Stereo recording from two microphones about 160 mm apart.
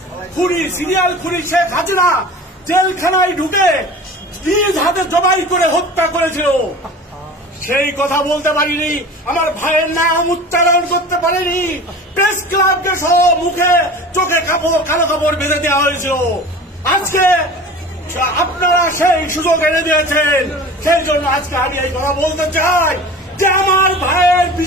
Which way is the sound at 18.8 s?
15° left (ahead or behind).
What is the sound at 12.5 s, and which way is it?
A man's voice, 20° left (ahead or behind).